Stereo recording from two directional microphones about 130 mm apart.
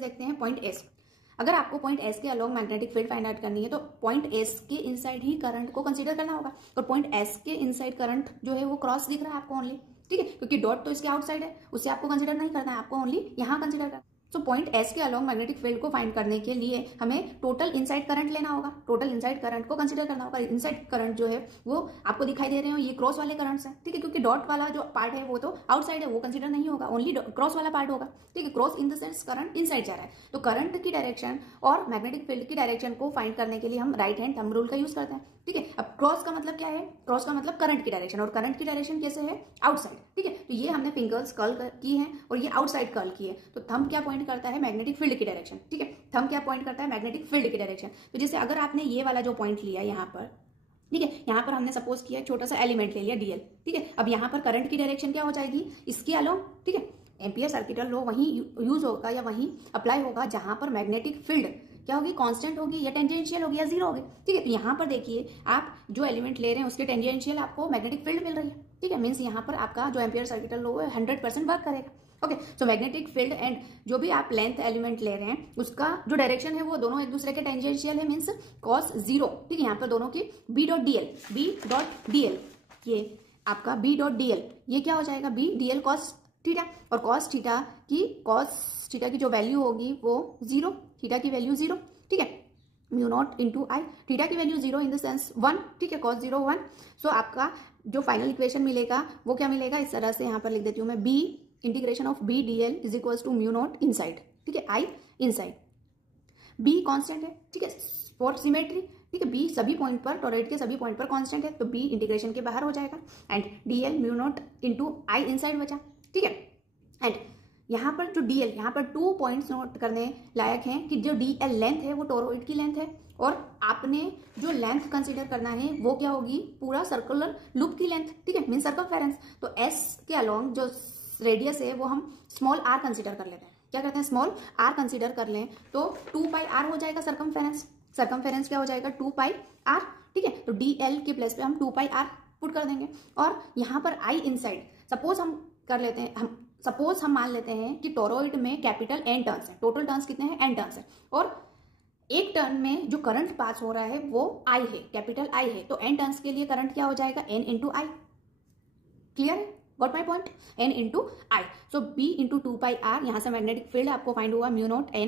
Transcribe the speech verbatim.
देखते हैं point S. अगर आपको पॉइंट एस के along magnetic field find out करनी है तो पॉइंट एस के इनसाइड ही करंट को कंसीडर करना होगा, और पॉइंट एस के इनसाइड करंट जो है वो क्रॉस दिख रहा है आपको ओनली, ठीक है, क्योंकि डॉट तो इसके आउटसाइड है, उससे आपको कंसीडर नहीं करना है, आपको ओनली यहाँ कंसीडर करना है। सो पॉइंट एस के अलोंग मैग्नेटिक फील्ड को फाइंड करने के लिए हमें टोटल इनसाइड करंट लेना होगा, टोटल इनसाइड करंट को कंसीडर करना होगा। इनसाइड करंट जो है वो आपको दिखाई दे रहे हो, ये क्रॉस वाले करंट्स हैं, ठीक है, क्योंकि डॉट वाला जो पार्ट है वो तो आउटसाइड है, वो कंसीडर नहीं होगा, ओनली क्रॉस वाला पार्ट होगा, ठीक है। Cross in the sense current inside जा रहा है, तो करंट की डायरेक्शन और मैग्नेटिक फील्ड की डायरेक्शन को फाइंड करने के लिए हम राइट हैंड थंब रूल का यूज करते हैं, ठीक है। अब क्रॉस का मतलब क्या है, क्रॉस का मतलब करंट की डायरेक्शन, और करंट की डायरेक्शन कैसे है, आउटसाइड, ठीक है। तो ये हमने फिंगर्स कर्ल की हैं और ये आउटसाइड कर्ल की है, तो थंब क्या पॉइंट करता है, मैग्नेटिक फील्ड की डायरेक्शन, ठीक है। थंब क्या पॉइंट करता है, मैग्नेटिक फील्ड की डायरेक्शन। तो जैसे अगर आपने ये वाला जो पॉइंट लिया यहाँ पर, ठीक है, यहाँ पर हमने सपोज किया छोटा सा एलिमेंट ले लिया डीएल, ठीक है। अब यहाँ पर करंट की डायरेक्शन क्या हो जाएगी, इसके अलोंग, ठीक है। एम्पियर सर्किटल लॉ वहीं यूज होगा या वहीं अप्लाई होगा जहां पर मैग्नेटिक फील्ड क्या होगी, कांस्टेंट होगी या टेंजेंशियल होगी या जीरो होगी, ठीक है। तो यहाँ पर देखिए आप जो एलिमेंट ले रहे हैं उसके टेंजेंशियल आपको मैग्नेटिक फील्ड मिल रही है, ठीक है। मीन्स यहाँ पर आपका जो एम्पियर सर्किटल लॉ है हंड्रेड परसेंट वर्क करेगा, okay. So magnetic field and जो भी आप लेंथ एलिमेंट ले रहे हैं उसका जो डायरेक्शन है वो दोनों एक दूसरे के टेंजेंशियल है, मीन्स कॉस जीरो, ठीक है। यहाँ पर दोनों की B dot D L, B dot D L, ये आपका बी डॉट डी एल, ये क्या हो जाएगा, B D L cos theta, और कॉस थीटा की कॉस थीटा की जो वैल्यू होगी वो जीरो, थीटा की वैल्यू जीरो, ठीक है, म्यू नॉट इंटू आई, थीटा की value zero in the sense one, ठीक है, कॉस जीरो वन। सो आपका जो फाइनल इक्वेशन मिलेगा वो क्या मिलेगा, इस तरह से यहाँ पर लिख देती हूँ मैं, B integration of B D L is equal to mu naught inside, ठीक है, आई इनसाइड, बी कांस्टेंट है, ठीक है, फॉर सिमेट्री, ठीक है, बी सभी पॉइंट पर, टॉरॉइड के सभी पॉइंट पर कांस्टेंट है, तो बी इंटीग्रेशन के बाहर हो जाएगा, and D L mu naught into I inside बचा, ठीक है। एंड यहाँ पर जो डीएल, यहाँ पर टू पॉइंट्स नोट करने लायक हैं कि जो डीएल लेंथ है वो टोरॉइड की लेंथ है, और आपने जो लेंथ कंसीडर करना है वो क्या होगी, पूरा सर्कुलर लूप की लेंथ, ठीक है, मीन सर्कमफेरेंस। तो एस के अलोंग जो रेडियस है वो हम स्मॉल आर कंसीडर कर लेते हैं, क्या करते हैं, स्मॉल आर कंसीडर कर लें तो टू पाई आर हो जाएगा सर्कमफेरेंस, सर्कमफेरेंस क्या हो जाएगा, टू पाई आर, ठीक है। तो डीएल के प्लेस पे हम टू पाई आर पुट कर देंगे, और यहाँ पर आई इनसाइड सपोज हम कर लेते हैं, हम सपोज हम मान लेते हैं कि टोरॉइड में कैपिटल एन टर्न्स है, टोटल टर्न्स कितने हैं, एन टर्न्स है, और एक टर्न में जो करंट पास हो रहा है वो आई है, कैपिटल आई है, तो एन टर्न्स के लिए करंट क्या हो जाएगा, एन इंटू आई, क्लियर है, got my point, N into I. So B into two pi are, यहाँ से मैग्नेटिक फील्ड आपको फाइंड हुआ म्यू नॉट एन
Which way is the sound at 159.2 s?
30° right (ahead or behind).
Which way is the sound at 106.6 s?
30° right (ahead or behind).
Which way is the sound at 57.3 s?
25° right (ahead or behind).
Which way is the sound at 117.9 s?
25° right (ahead or behind).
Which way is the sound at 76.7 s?
35° right (ahead or behind).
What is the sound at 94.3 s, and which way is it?
A woman's voice, 35° right (ahead or behind).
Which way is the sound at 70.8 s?
35° right (ahead or behind).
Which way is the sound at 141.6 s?
40° right (ahead or behind).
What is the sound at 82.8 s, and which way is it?
A woman's voice, 35° right (ahead or behind).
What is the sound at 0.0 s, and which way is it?
A woman's voice, 35° right (ahead or behind).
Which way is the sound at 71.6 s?
25° right (ahead or behind).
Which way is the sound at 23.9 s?
25° right (ahead or behind).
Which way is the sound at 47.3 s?
35° right (ahead or behind).